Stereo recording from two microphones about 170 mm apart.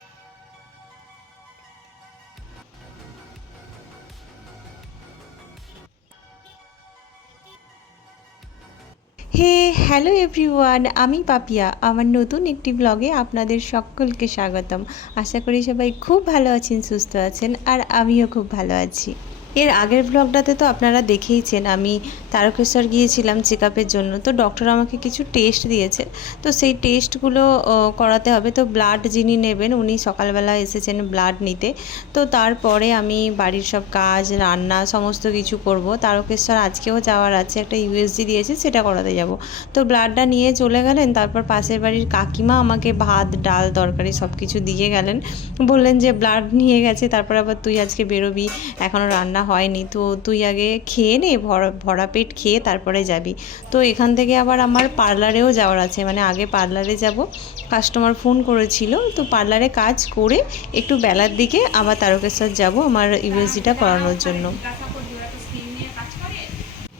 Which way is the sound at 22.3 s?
50° left (ahead or behind).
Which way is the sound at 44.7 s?
50° left (ahead or behind).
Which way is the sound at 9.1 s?
55° left (ahead or behind).